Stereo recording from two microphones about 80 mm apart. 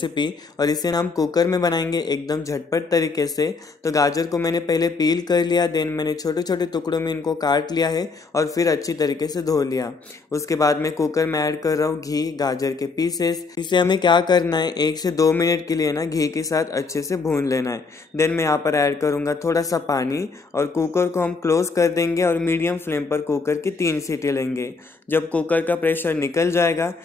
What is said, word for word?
Recipe और इसे हम कुकर में बनाएंगे एकदम झटपट तरीके से। तो गाजर को मैंने पहले पील कर लिया, देन मैंने छोटे छोटे टुकड़ों में इनको काट लिया है और फिर अच्छी तरीके से धो लिया। उसके बाद मैं कुकर में ऐड कर रहा हूँ घी, गाजर के पीसेस। इसे हमें क्या करना है, एक से दो मिनट के लिए ना घी के साथ अच्छे से भून लेना है। देन मैं यहाँ पर ऐड करूँगा थोड़ा सा पानी और कुकर को हम क्लोज कर देंगे और मीडियम फ्लेम पर कुकर की तीन सीटी लेंगे। जब कुकर का प्रेशर निकल जाएगा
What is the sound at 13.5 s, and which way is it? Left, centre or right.
A man's voice, left.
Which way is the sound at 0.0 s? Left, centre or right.
Left.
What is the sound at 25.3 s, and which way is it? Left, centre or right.
A man's voice, left.